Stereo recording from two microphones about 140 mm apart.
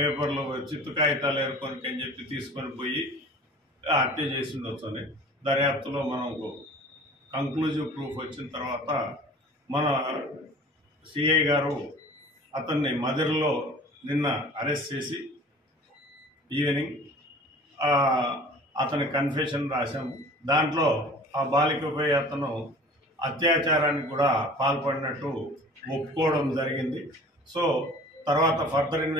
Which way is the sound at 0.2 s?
35° right (ahead or behind).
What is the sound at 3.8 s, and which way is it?
A man's voice, 40° right (ahead or behind).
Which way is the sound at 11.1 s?
30° right (ahead or behind).